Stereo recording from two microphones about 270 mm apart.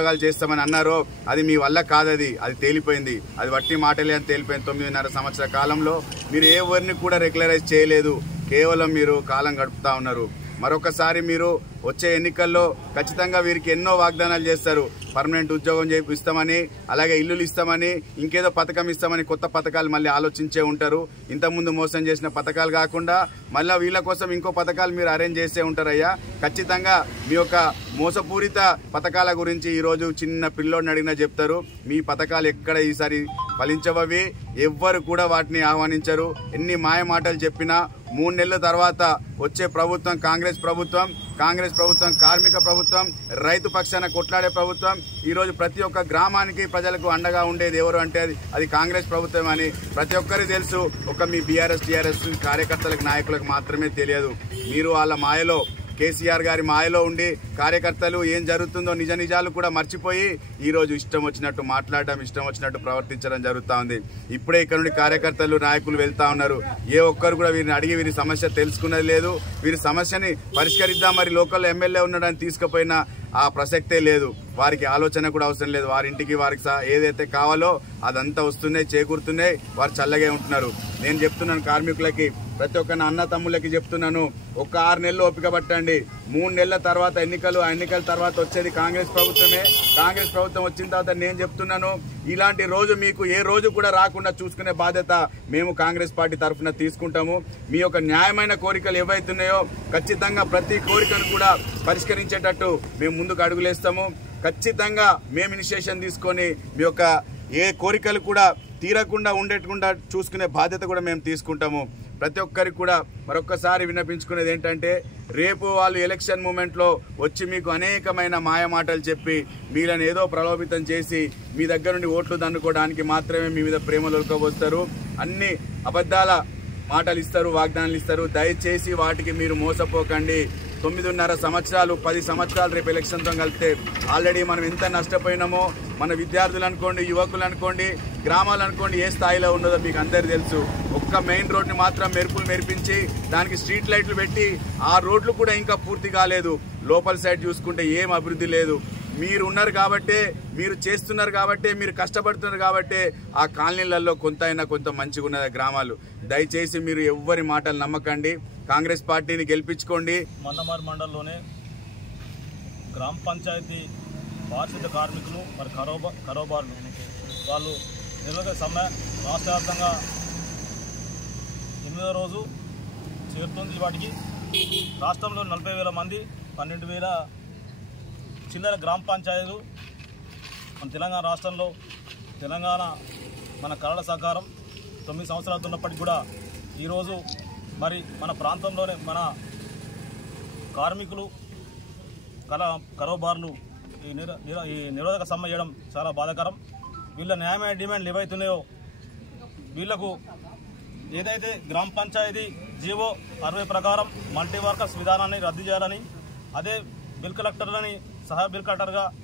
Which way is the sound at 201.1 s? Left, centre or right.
Centre.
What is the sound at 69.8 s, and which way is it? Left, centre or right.
A man's voice, centre.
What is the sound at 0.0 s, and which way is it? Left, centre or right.
Speech, centre.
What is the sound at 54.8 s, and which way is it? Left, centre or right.
Speech, centre.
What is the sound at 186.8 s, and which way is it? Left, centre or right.
Speech, centre.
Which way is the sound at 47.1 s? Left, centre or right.
Centre.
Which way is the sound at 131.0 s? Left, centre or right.
Centre.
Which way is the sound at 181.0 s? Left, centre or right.
Centre.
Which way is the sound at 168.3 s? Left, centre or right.
Centre.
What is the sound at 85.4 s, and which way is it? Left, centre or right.
Speech, centre.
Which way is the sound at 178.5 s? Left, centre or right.
Centre.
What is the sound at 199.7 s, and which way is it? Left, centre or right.
Speech, centre.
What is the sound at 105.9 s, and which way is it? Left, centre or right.
Speech, centre.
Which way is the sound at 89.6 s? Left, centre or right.
Centre.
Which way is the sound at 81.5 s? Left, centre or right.
Centre.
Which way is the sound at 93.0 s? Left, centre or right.
Centre.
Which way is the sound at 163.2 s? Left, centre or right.
Centre.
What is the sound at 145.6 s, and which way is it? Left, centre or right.
Speech, centre.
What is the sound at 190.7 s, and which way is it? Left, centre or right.
Speech, centre.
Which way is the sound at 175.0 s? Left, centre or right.
Centre.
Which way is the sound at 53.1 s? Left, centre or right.
Centre.